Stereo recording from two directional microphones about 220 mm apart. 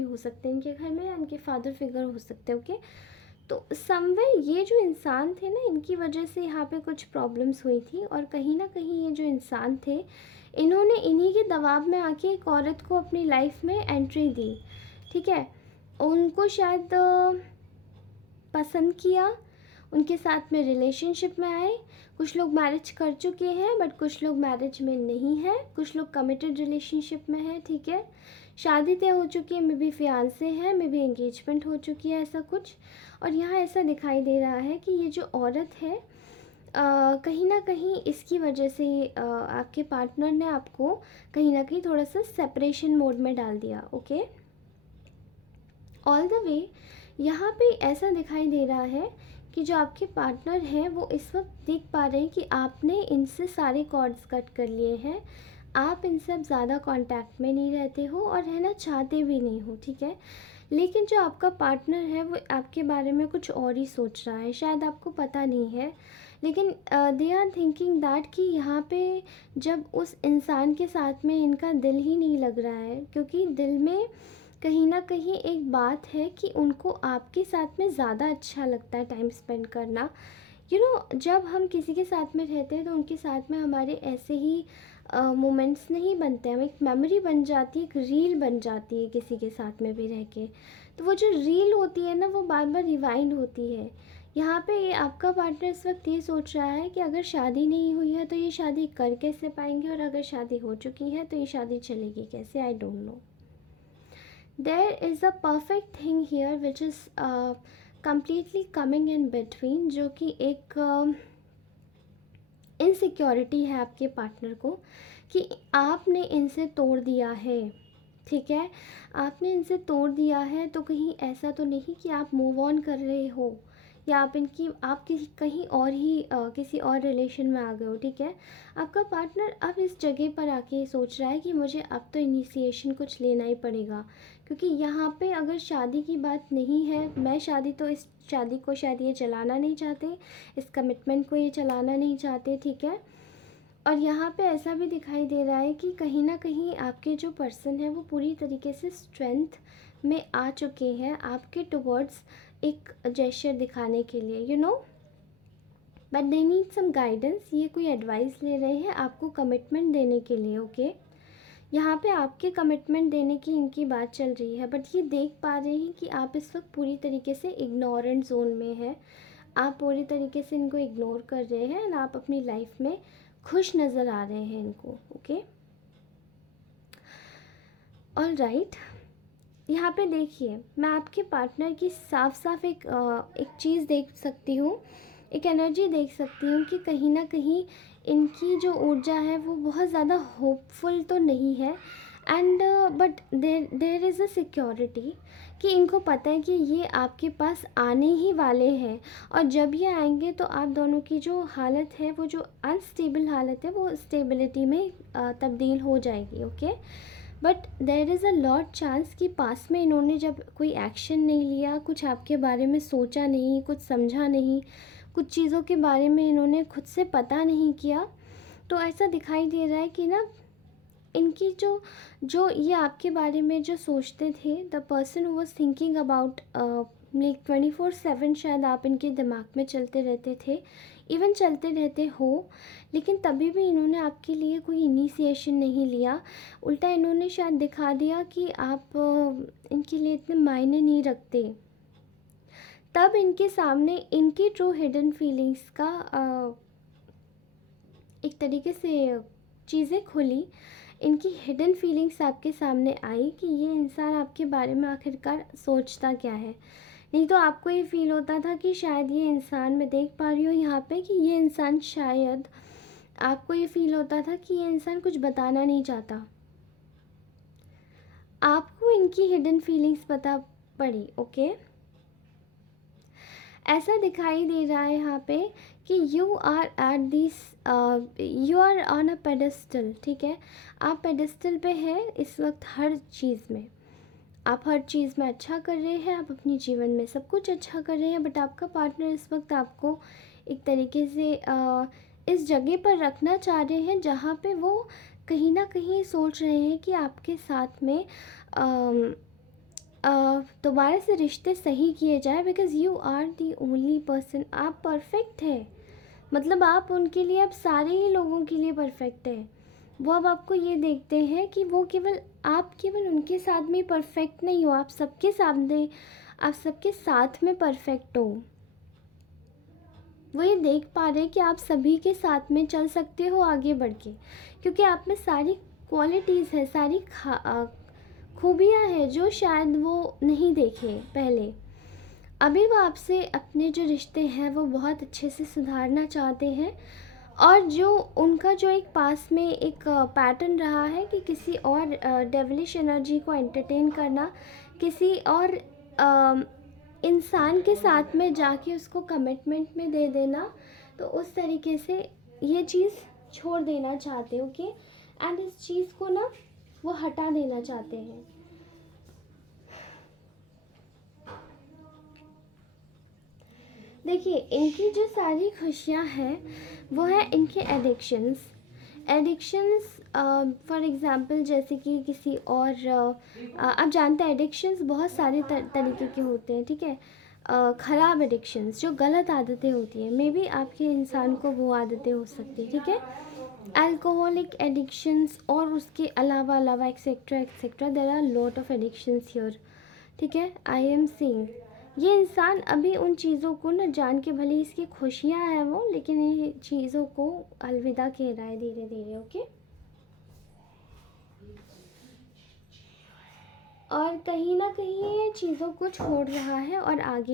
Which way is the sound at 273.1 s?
50° left (ahead or behind).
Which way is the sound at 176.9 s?
50° left (ahead or behind).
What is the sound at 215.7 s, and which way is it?
A woman's voice, 50° left (ahead or behind).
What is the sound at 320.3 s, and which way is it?
Speech, 50° left (ahead or behind).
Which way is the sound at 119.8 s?
55° left (ahead or behind).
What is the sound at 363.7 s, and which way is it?
A woman's voice, 30° left (ahead or behind).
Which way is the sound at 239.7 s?
50° left (ahead or behind).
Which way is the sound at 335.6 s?
50° left (ahead or behind).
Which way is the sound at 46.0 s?
55° left (ahead or behind).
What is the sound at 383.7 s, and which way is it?
A woman's voice, 50° left (ahead or behind).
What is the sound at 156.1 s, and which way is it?
Speech, 55° left (ahead or behind).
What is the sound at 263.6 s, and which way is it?
A woman's voice, 55° left (ahead or behind).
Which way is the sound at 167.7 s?
55° left (ahead or behind).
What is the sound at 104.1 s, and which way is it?
A woman's voice, 55° left (ahead or behind).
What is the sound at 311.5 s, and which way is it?
Speech, 50° left (ahead or behind).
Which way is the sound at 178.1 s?
50° left (ahead or behind).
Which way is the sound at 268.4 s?
50° left (ahead or behind).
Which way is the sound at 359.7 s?
30° left (ahead or behind).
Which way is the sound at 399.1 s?
25° left (ahead or behind).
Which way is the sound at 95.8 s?
55° left (ahead or behind).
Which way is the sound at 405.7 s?
40° left (ahead or behind).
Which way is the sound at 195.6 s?
55° left (ahead or behind).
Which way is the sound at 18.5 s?
50° left (ahead or behind).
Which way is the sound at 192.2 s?
50° left (ahead or behind).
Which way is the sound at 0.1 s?
50° left (ahead or behind).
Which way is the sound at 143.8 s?
55° left (ahead or behind).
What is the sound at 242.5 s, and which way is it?
A woman's voice, 50° left (ahead or behind).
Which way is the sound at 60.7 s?
55° left (ahead or behind).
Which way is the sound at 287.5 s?
50° left (ahead or behind).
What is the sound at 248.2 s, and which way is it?
A woman's voice, 50° left (ahead or behind).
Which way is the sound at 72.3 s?
55° left (ahead or behind).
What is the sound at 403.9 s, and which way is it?
Child singing, 20° left (ahead or behind).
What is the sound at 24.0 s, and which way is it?
A child's voice, 55° left (ahead or behind).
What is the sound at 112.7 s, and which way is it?
Speech, 55° left (ahead or behind).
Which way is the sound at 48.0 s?
55° left (ahead or behind).